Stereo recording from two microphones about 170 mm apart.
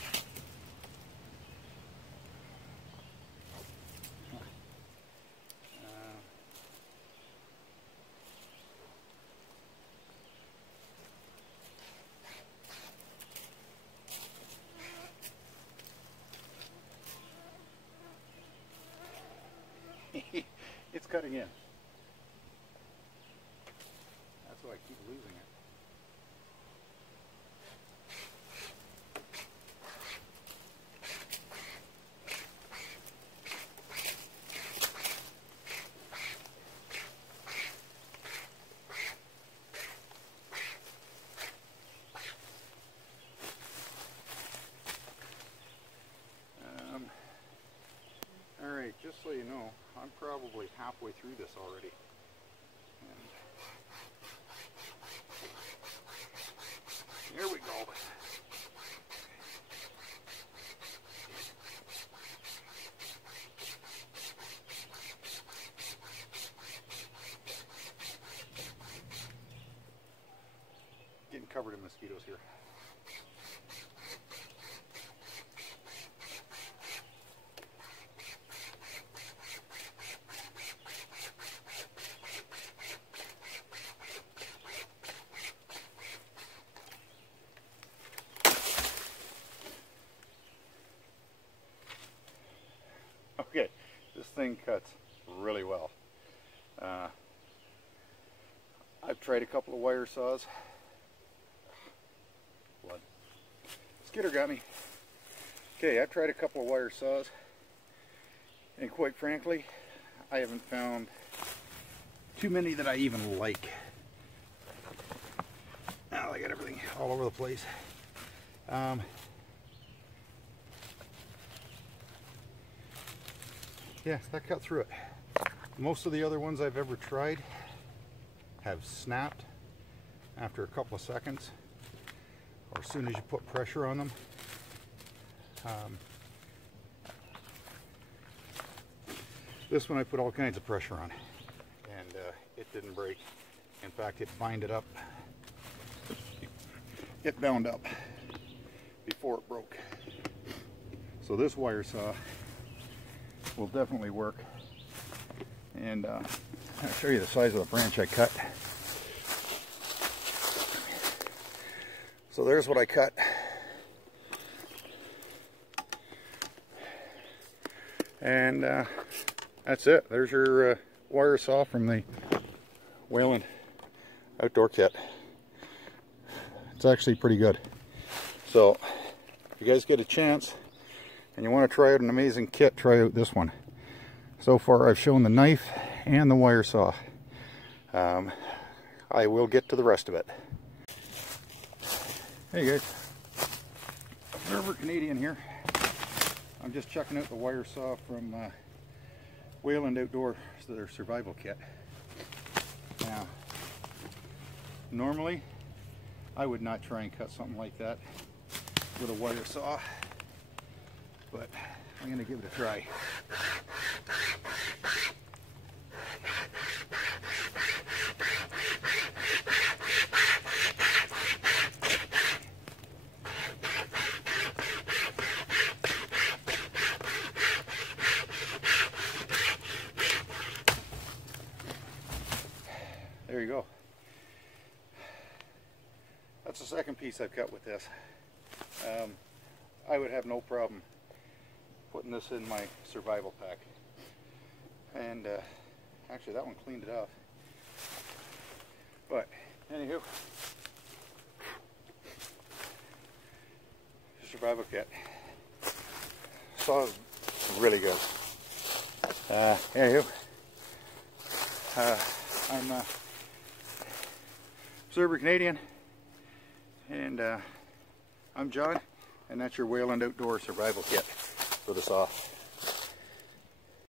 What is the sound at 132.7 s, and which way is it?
Speech, centre (ahead or behind).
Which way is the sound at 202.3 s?
5° left (ahead or behind).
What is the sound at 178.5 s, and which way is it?
Speech, 25° left (ahead or behind).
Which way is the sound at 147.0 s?
Centre (ahead or behind).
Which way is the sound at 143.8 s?
Centre (ahead or behind).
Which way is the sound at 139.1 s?
5° left (ahead or behind).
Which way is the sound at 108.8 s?
10° left (ahead or behind).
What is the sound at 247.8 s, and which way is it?
Boat, 5° right (ahead or behind).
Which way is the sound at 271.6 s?
25° left (ahead or behind).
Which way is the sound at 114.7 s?
Centre (ahead or behind).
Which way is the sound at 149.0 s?
Centre (ahead or behind).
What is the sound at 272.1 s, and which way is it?
Walk, 30° left (ahead or behind).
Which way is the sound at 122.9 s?
Centre (ahead or behind).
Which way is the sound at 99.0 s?
5° left (ahead or behind).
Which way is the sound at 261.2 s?
20° left (ahead or behind).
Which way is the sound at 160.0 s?
25° left (ahead or behind).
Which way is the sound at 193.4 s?
10° left (ahead or behind).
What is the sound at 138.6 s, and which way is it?
Walk, centre (ahead or behind).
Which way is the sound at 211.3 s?
5° right (ahead or behind).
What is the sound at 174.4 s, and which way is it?
Speech, 20° left (ahead or behind).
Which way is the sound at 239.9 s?
Centre (ahead or behind).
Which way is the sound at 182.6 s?
15° left (ahead or behind).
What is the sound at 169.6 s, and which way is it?
Speech, 10° right (ahead or behind).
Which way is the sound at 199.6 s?
Centre (ahead or behind).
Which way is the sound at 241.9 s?
5° right (ahead or behind).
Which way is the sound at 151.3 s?
5° right (ahead or behind).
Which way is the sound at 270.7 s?
30° left (ahead or behind).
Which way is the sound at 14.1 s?
35° right (ahead or behind).